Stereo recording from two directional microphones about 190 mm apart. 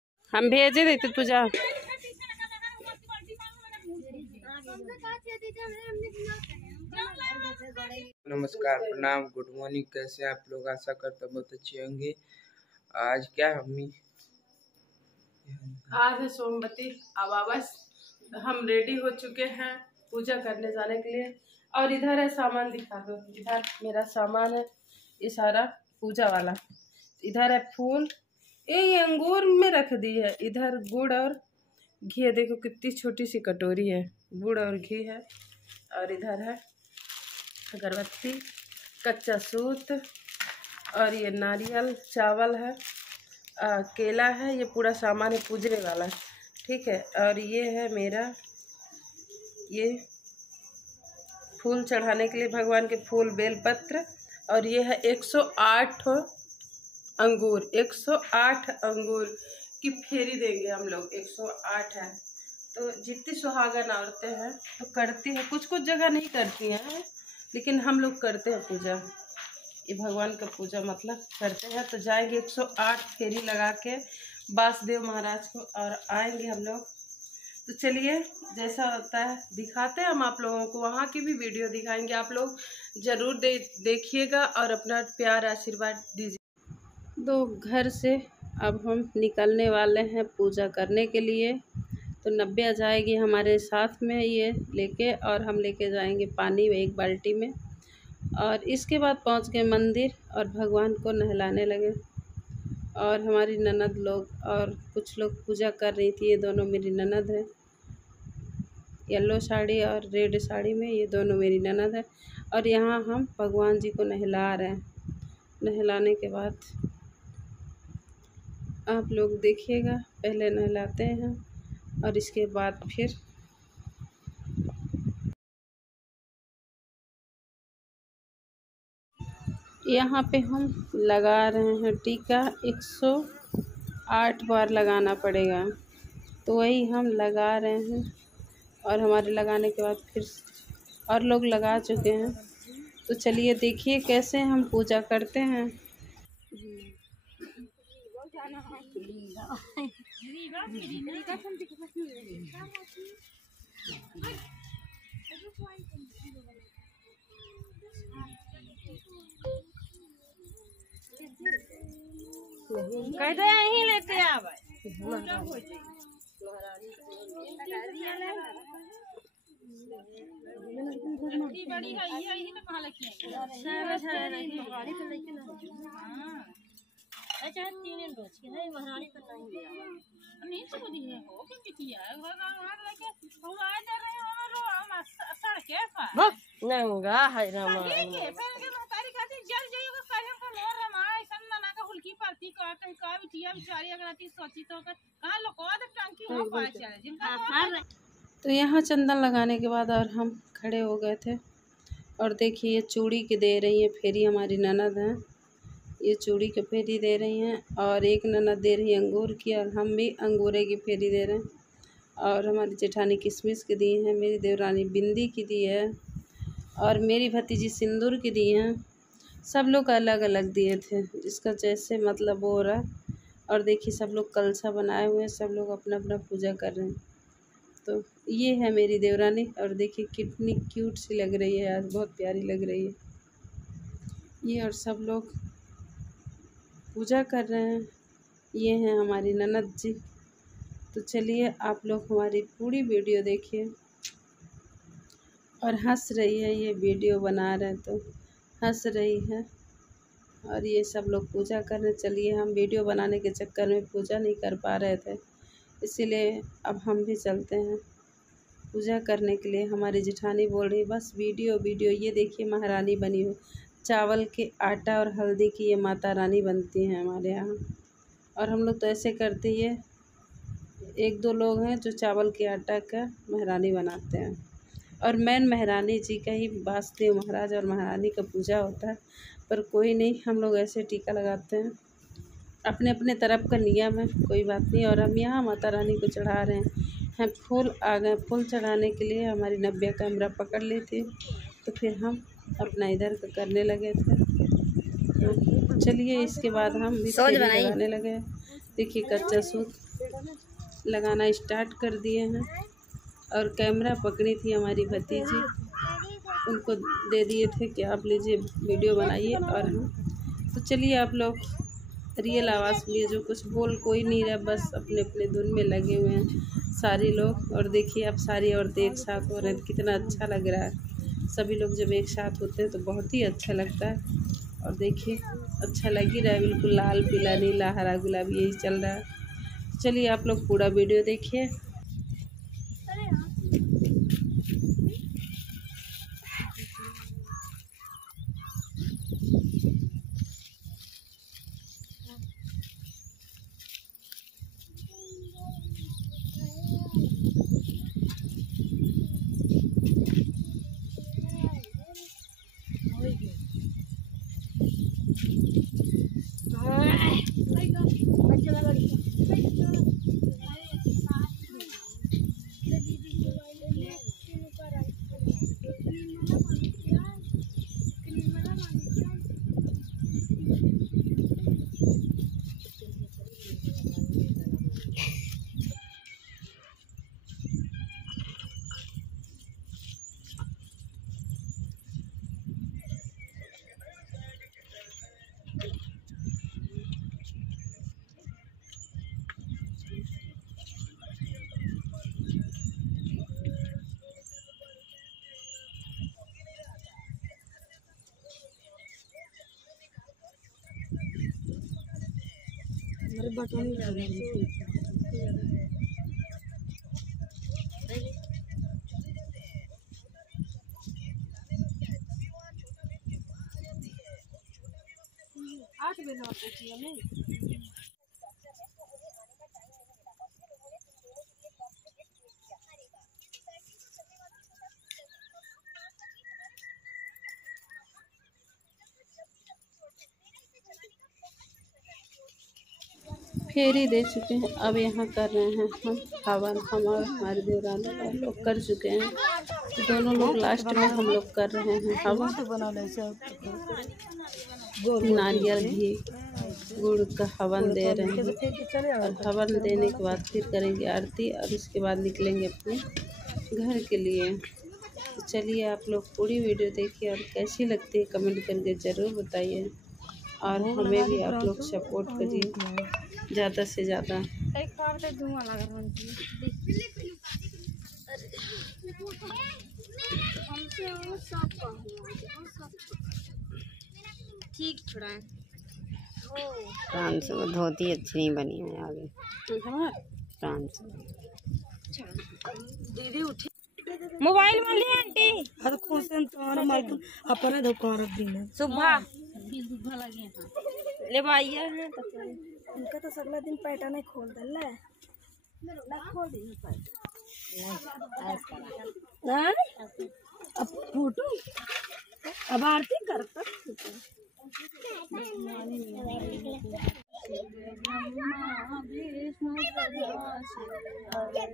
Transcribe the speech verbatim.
हम भेजे देते तुझा नमस्कार, प्रणाम, गुड मॉर्निंग। कैसे आप लोग? आशा करता बहुत अच्छे होंगे। आज क्या मम्मी? आज है सोमवती अमावस। हम रेडी हो चुके हैं पूजा करने जाने के लिए। और इधर है सामान, दिखा दो। इधर मेरा सामान है ये सारा पूजा वाला। इधर है फूल, ये अंगूर में रख दी है। इधर गुड़ और घी है, देखो कितनी छोटी सी कटोरी है, गुड़ और घी है। और इधर है अगरबत्ती, कच्चा सूत, और ये नारियल, चावल है, आ, केला है। ये पूरा सामान है पूजने वाला, ठीक है। और ये है मेरा ये फूल चढ़ाने के लिए, भगवान के फूल, बेलपत्र। और ये है एक सौ आठ अंगूर, एक सौ आठ अंगूर की फेरी देंगे हम लोग। एक सौ आठ है तो जितनी सुहागन औरतें हैं तो करती हैं, कुछ कुछ जगह नहीं करती हैं, लेकिन हम लोग करते हैं पूजा। ये भगवान का पूजा मतलब करते हैं। तो जाएंगे एक सौ आठ फेरी लगा के वासुदेव महाराज को, और आएंगे हम लोग। तो चलिए, जैसा होता है दिखाते हैं हम आप लोगों को। वहाँ की भी वीडियो दिखाएंगे, आप लोग ज़रूर दे देखिएगा और अपना प्यार आशीर्वाद दीजिए। तो घर से अब हम निकलने वाले हैं पूजा करने के लिए। तो नब्बे जाएगी हमारे साथ में ये लेके, और हम लेके जाएंगे पानी एक बाल्टी में। और इसके बाद पहुंच गए मंदिर और भगवान को नहलाने लगे। और हमारी ननद लोग और कुछ लोग पूजा कर रही थी। ये दोनों मेरी ननद है, येलो साड़ी और रेड साड़ी में, ये दोनों मेरी ननद है। और यहाँ हम भगवान जी को नहला रहे हैं। नहलाने के बाद आप लोग देखिएगा, पहले नहलाते हैं और इसके बाद फिर यहाँ पे हम लगा रहे हैं टीका। एक सौ आठ बार लगाना पड़ेगा, तो वही हम लगा रहे हैं। और हमारे लगाने के बाद फिर और लोग लगा चुके हैं। तो चलिए देखिए कैसे हम पूजा करते हैं। कहते यहीं लेते आवे बड़ी है, यही तो कहाँ लगी अच्छा तीन रोज के नहीं महारानी पर नहीं गया नहीं सब दी है हो के किया है वहां वहां लेके हम आ जा रहे हैं रो हम सड़के पर नंगा है रामा ठीक है फिर के तारीख आती जल जाएगा काहे को नो रमा ऐसा ना का हुलकी पड़ती का कहीं का बिटिया बेचारी अगराती सोची तो कहां लोको द टंकी हो पाए चले जिनका। तो यहाँ चंदन लगाने के बाद और हम खड़े हो गए थे। और देखिए चूड़ी की दे रही है फेरी, हमारी ननद हैं, ये चूड़ी की फेरी दे रही हैं। और एक ननद दे रही है अंगूर की, और हम भी अंगूरे की फेरी दे रहे हैं। और हमारी जेठानी किशमिश की दी हैं, मेरी देवरानी बिंदी की दी है, और मेरी भतीजी सिंदूर की दी हैं। सब लोग अलग अलग दिए थे, जिसका जैसे मतलब हो रहा। और देखिए सब लोग कलशा बनाए हुए हैं, सब लोग अपना अपना पूजा कर रहे हैं। तो ये है मेरी देवरानी, और देखिए कितनी क्यूट सी लग रही है आज, बहुत प्यारी लग रही है ये। और सब लोग पूजा कर रहे हैं। ये हैं हमारी ननद जी। तो चलिए आप लोग हमारी पूरी वीडियो देखिए। और हंस रही है, ये वीडियो बना रहे हैं तो हंस रही है। और ये सब लोग पूजा कर रहे हैं। चलिए, हम वीडियो बनाने के चक्कर में पूजा नहीं कर पा रहे थे, इसीलिए अब हम भी चलते हैं पूजा करने के लिए। हमारी जेठानी बोल रही बस वीडियो वीडियो। ये देखिए महारानी बनी हो, चावल के आटा और हल्दी की ये माता रानी बनती हैं हमारे यहाँ। और हम लोग तो ऐसे करते ही है, एक दो लोग हैं जो चावल के आटा का महारानी बनाते हैं। और मेन महारानी जी का ही वासुदेव महाराज और महारानी का पूजा होता है, पर कोई नहीं, हम लोग ऐसे टीका लगाते हैं। अपने अपने तरफ का नियम है, कोई बात नहीं। और हम यहाँ माता रानी को चढ़ा रहे हैं फूल। आ गए फूल चढ़ाने के लिए, हमारी नव्या कैमरा पकड़ ली थी, तो फिर हम अपना इधर का करने लगे थे। तो चलिए इसके बाद हम भी लगाने लगे। देखिए कच्चा सूत लगाना स्टार्ट कर दिए हैं। और कैमरा पकड़ी थी हमारी भतीजी, उनको दे दिए थे कि आप लीजिए वीडियो बनाइए। और हम तो चलिए आप लोग रियल आवाज़ सुनिए, जो कुछ बोल कोई नहीं रहा, बस अपने अपने धुन में लगे हुए हैं सारे लोग। और देखिए अब सारी औरतें एक साथ हो रहे हैं, तो कितना अच्छा लग रहा है। सभी लोग जब एक साथ होते हैं तो बहुत ही अच्छा लगता है। और देखिए अच्छा लग ही रहा है, बिल्कुल लाल पीला नीला हरा गुलाबी यही चल रहा है। चलिए आप लोग पूरा वीडियो देखिए। बटन आठ बजे लौटते चाहिए नहीं। फेरी दे चुके हैं, अब यहाँ कर रहे हैं हम हवन। हम और हमारे देवरानी और लोग कर चुके हैं, तो दोनों लोग लास्ट में हम लोग कर रहे हैं हवन। नारियल घी गुड़ का हवन दे रहे हैं। और हवन देने के बाद फिर करेंगे आरती, और उसके बाद निकलेंगे अपने घर के लिए। तो चलिए आप लोग पूरी वीडियो देखिए, और कैसी लगती है कमेंट करके ज़रूर बताइए। और हमें भी आप लोग सपोर्ट करिए ज़्यादा से ज़्यादा। ठीक छुड़ाएं। फ्रांस में धोती अच्छी नहीं बनी है आगे। फ्रांस दीदी उठी मोबाइल में ले आंटी हर खुशन तो माइक अपने दुकान रख दी है सुबह दुबा लगे था ले भाईया है तो उनका तो अगला दिन पैटा नहीं खोल दल है ना खोल दे पैटा ना अब फोटो अब आरती करता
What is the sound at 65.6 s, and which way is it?
Speech, 10° left (ahead or behind).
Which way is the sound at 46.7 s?
10° left (ahead or behind).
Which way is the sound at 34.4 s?
10° right (ahead or behind).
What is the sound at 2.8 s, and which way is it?
Vehicle, 55° right (ahead or behind).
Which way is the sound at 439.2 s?
25° left (ahead or behind).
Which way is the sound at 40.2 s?
5° right (ahead or behind).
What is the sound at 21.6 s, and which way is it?
A woman's voice, 5° right (ahead or behind).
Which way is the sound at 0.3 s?
Centre (ahead or behind).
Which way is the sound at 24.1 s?
25° left (ahead or behind).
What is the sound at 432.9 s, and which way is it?
A child's voice, centre (ahead or behind).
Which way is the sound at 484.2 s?
35° right (ahead or behind).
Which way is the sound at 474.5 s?
5° right (ahead or behind).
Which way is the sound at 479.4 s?
15° left (ahead or behind).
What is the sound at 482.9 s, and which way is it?
Speech, 20° right (ahead or behind).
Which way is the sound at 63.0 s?
20° right (ahead or behind).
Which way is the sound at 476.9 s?
5° right (ahead or behind).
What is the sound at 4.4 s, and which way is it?
Speech, 50° right (ahead or behind).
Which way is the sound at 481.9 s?
5° right (ahead or behind).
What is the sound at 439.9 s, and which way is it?
Speech, 5° right (ahead or behind).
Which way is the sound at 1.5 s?
60° right (ahead or behind).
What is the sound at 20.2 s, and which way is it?
A woman's voice, 10° left (ahead or behind).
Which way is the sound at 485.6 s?
40° left (ahead or behind).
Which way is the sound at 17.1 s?
5° right (ahead or behind).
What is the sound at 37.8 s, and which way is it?
Speech, centre (ahead or behind).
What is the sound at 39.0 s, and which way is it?
Speech, 10° left (ahead or behind).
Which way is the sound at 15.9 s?
20° right (ahead or behind).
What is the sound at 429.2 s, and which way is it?
Music, 45° left (ahead or behind).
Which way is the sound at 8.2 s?
Centre (ahead or behind).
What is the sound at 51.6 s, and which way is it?
Speech, centre (ahead or behind).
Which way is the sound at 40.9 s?
10° left (ahead or behind).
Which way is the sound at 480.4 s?
5° right (ahead or behind).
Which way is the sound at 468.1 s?
25° right (ahead or behind).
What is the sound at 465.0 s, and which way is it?
Speech, 50° left (ahead or behind).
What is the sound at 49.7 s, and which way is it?
Speech, centre (ahead or behind).